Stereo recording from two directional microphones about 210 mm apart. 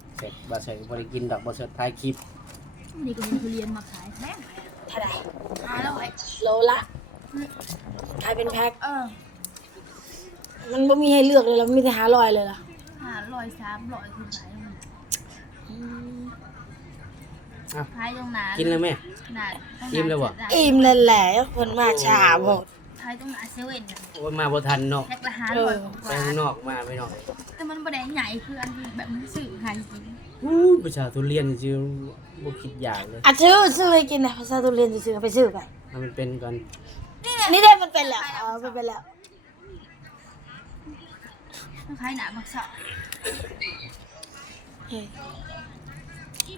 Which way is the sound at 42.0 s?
5° right (ahead or behind).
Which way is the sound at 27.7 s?
5° right (ahead or behind).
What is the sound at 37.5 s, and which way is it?
Speech, 30° right (ahead or behind).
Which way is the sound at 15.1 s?
35° right (ahead or behind).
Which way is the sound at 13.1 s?
10° right (ahead or behind).